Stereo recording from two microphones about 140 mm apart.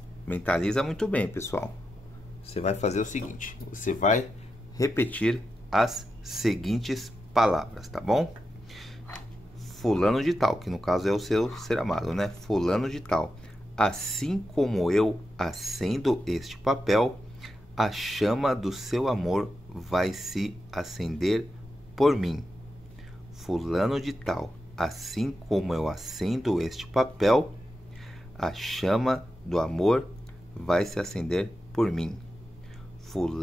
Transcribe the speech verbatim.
Mentaliza muito bem, pessoal. Você vai fazer o seguinte, você vai repetir as seguintes palavras, tá bom? Fulano de tal, que no caso é o seu ser amado, né? Fulano de tal, assim como eu acendo este papel, a chama do seu amor vai se acender por mim. Fulano de tal, assim como eu acendo este papel, a chama do amor vai se acender por mim. Fulano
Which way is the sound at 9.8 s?
Centre (ahead or behind).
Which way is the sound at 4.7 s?
20° left (ahead or behind).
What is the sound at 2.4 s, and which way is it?
Speech, 45° left (ahead or behind).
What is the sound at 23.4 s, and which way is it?
Speech, centre (ahead or behind).